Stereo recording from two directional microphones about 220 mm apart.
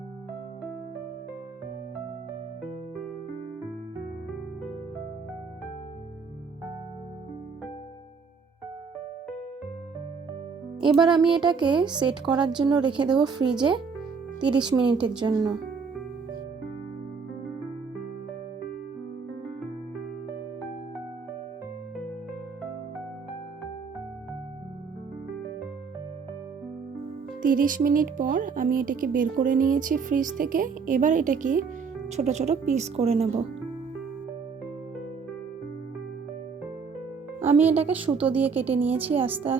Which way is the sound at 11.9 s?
20° right (ahead or behind).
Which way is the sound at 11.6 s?
5° right (ahead or behind).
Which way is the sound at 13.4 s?
5° right (ahead or behind).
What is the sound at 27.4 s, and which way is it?
A woman's voice, 40° right (ahead or behind).